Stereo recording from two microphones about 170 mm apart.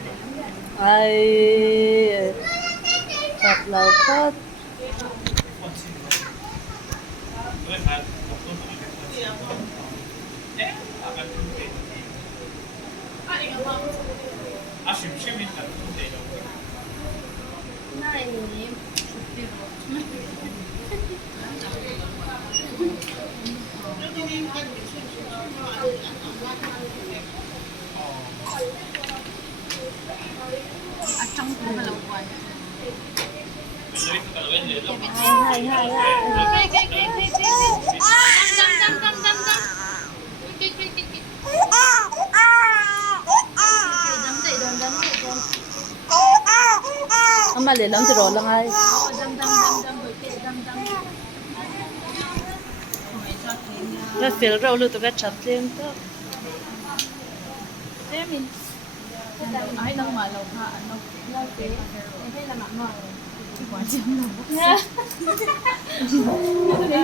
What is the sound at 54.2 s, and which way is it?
Speech, 5° left (ahead or behind).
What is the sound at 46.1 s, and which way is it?
Babbling, 25° left (ahead or behind).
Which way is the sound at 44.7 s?
25° left (ahead or behind).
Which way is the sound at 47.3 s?
25° left (ahead or behind).